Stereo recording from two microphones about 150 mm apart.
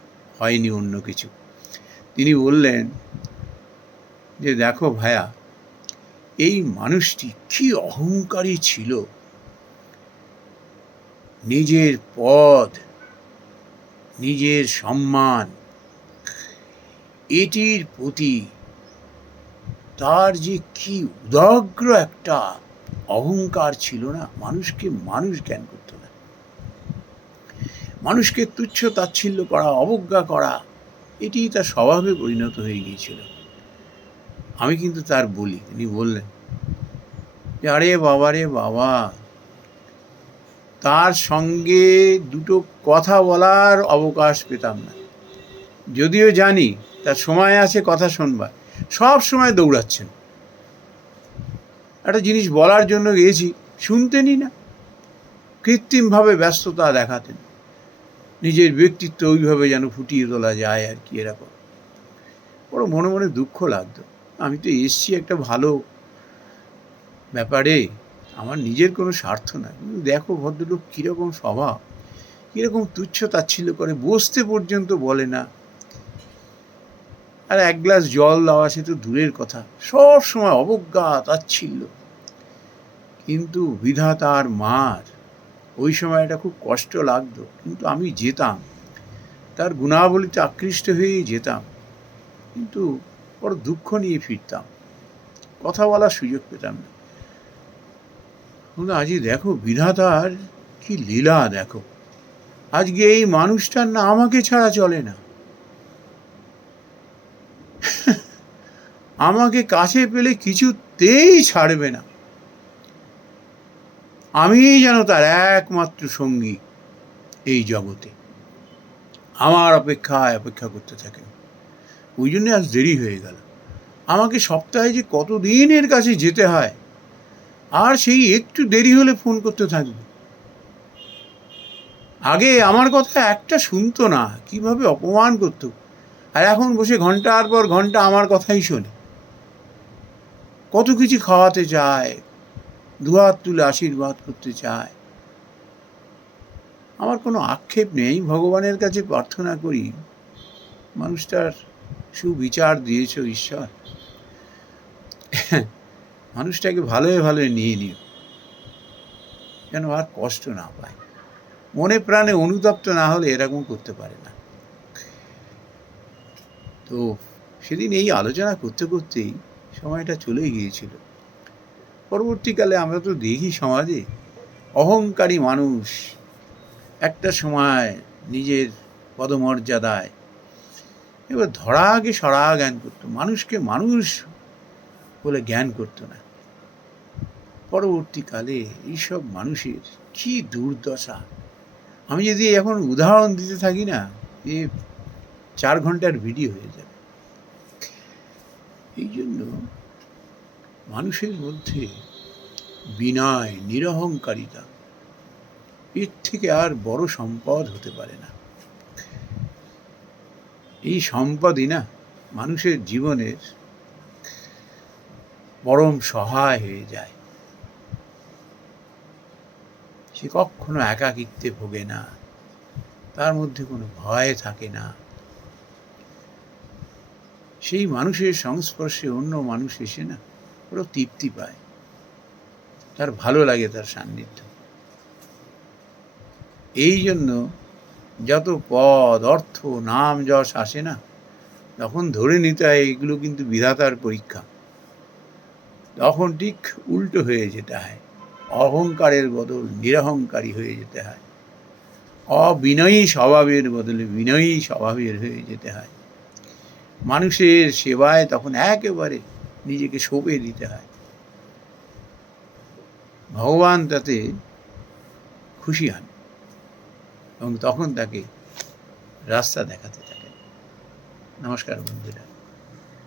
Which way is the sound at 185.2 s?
15° left (ahead or behind).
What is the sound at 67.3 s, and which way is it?
Speech, 15° left (ahead or behind).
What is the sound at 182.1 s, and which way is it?
Speech, 20° left (ahead or behind).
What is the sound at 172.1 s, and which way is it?
Speech, 20° left (ahead or behind).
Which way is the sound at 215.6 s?
15° left (ahead or behind).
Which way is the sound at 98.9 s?
15° left (ahead or behind).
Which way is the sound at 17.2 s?
20° left (ahead or behind).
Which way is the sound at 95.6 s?
20° left (ahead or behind).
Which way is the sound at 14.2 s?
20° left (ahead or behind).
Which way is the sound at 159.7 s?
20° left (ahead or behind).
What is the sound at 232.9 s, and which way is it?
Speech, 15° left (ahead or behind).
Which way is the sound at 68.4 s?
10° left (ahead or behind).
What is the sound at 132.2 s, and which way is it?
Speech, 15° left (ahead or behind).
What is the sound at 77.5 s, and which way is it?
A man's voice, 20° left (ahead or behind).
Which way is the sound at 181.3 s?
20° left (ahead or behind).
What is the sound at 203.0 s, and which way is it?
Speech, 15° left (ahead or behind).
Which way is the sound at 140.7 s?
20° left (ahead or behind).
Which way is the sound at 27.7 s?
20° left (ahead or behind).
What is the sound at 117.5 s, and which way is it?
Speech, 20° left (ahead or behind).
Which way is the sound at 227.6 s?
15° left (ahead or behind).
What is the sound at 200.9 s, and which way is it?
Speech, 15° left (ahead or behind).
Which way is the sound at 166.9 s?
15° left (ahead or behind).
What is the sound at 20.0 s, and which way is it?
Speech, 20° left (ahead or behind).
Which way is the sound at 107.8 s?
20° left (ahead or behind).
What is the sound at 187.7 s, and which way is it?
Speech, 15° left (ahead or behind).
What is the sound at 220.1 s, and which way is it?
A man's voice, 20° left (ahead or behind).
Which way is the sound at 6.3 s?
20° left (ahead or behind).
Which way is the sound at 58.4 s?
20° left (ahead or behind).